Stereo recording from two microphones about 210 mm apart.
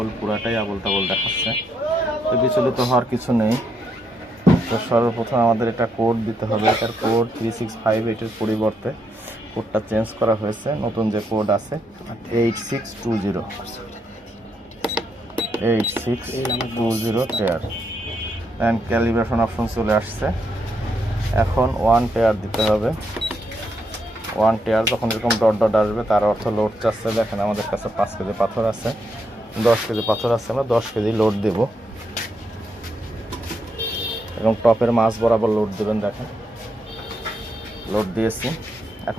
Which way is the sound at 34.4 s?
Centre (ahead or behind).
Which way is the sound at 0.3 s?
5° right (ahead or behind).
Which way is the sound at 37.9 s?
5° right (ahead or behind).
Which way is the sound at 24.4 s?
Centre (ahead or behind).